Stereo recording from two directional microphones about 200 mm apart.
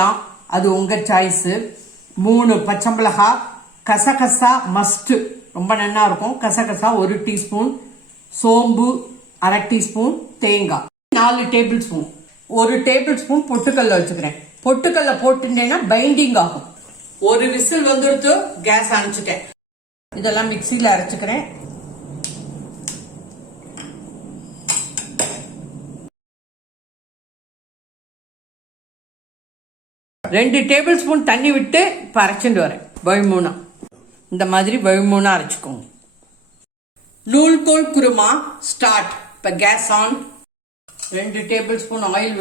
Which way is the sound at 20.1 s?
20° left (ahead or behind).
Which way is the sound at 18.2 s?
60° left (ahead or behind).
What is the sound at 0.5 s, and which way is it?
Speech, 15° left (ahead or behind).